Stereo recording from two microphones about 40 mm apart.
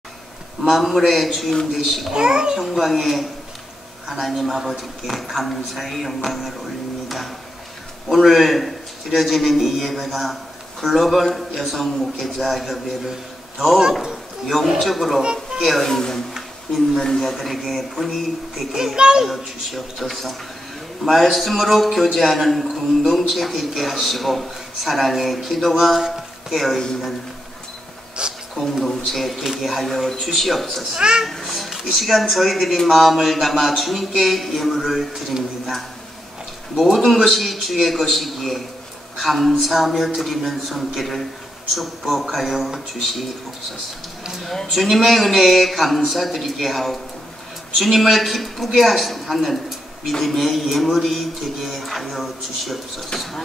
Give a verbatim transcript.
만물의 주인 되시고 평강의 하나님 아버지께 감사의 영광을 올립니다. 오늘 드려지는 이 예배가 글로벌 여성 목회자 협의회를 더욱 영적으로 깨어있는 믿는 자들에게 본이 되게 하여 주시옵소서. 말씀으로 교제하는 공동체 되게 하시고 사랑의 기도가 깨어있는 공동체 되게 하여 주시옵소서. 이 시간 저희들이 마음을 담아 주님께 예물을 드립니다. 모든 것이 주의 것이기에 감사하며 드리는 손길을 축복하여 주시옵소서. 주님의 은혜에 감사드리게 하옵고 주님을 기쁘게 하는 믿음의 예물이 되게 하여 주시옵소서.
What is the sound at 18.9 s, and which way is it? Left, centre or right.
Children playing, right.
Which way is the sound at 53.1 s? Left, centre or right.
Centre.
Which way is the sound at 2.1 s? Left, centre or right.
Centre.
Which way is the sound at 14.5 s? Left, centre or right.
Centre.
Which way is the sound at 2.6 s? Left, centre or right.
Centre.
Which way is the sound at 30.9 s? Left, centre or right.
Centre.